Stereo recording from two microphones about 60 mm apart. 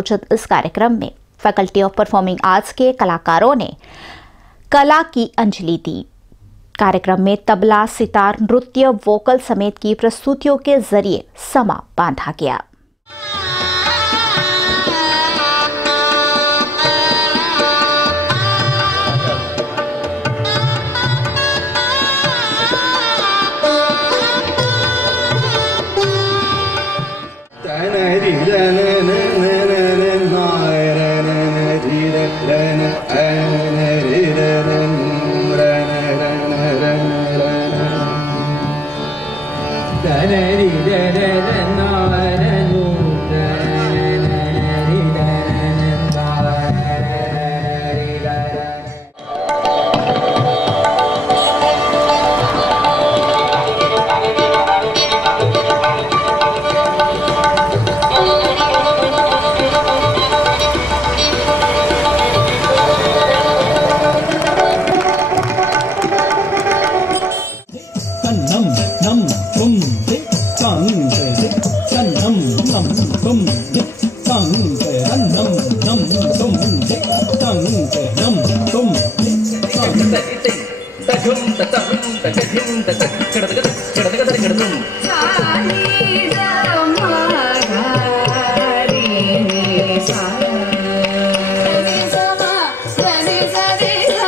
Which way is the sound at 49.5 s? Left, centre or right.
Centre.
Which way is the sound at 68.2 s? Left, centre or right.
Left.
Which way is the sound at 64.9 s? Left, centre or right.
Right.